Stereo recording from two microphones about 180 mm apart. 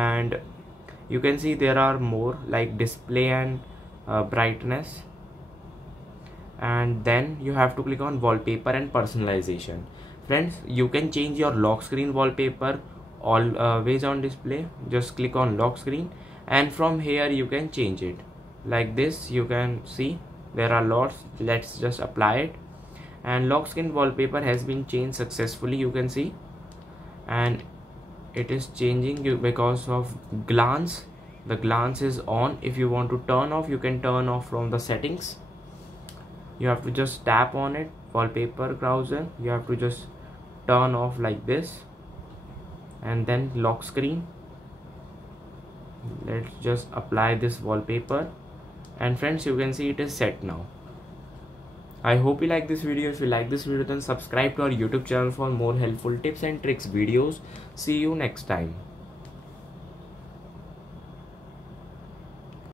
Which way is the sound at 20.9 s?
10° right (ahead or behind).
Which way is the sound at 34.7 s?
20° left (ahead or behind).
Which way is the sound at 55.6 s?
25° left (ahead or behind).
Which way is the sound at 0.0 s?
10° right (ahead or behind).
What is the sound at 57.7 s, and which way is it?
Speech, 15° left (ahead or behind).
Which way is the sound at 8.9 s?
20° left (ahead or behind).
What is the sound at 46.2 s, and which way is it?
Speech, 10° right (ahead or behind).